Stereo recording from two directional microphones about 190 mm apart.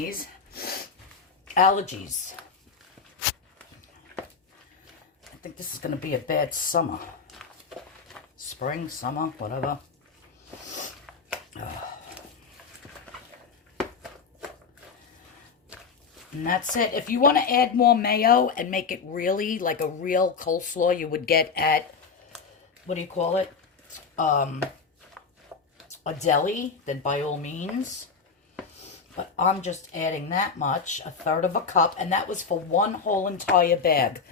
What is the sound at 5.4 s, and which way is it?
Speech, 45° left (ahead or behind).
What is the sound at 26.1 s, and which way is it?
Speech, 40° left (ahead or behind).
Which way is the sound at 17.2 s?
50° left (ahead or behind).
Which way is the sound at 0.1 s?
50° left (ahead or behind).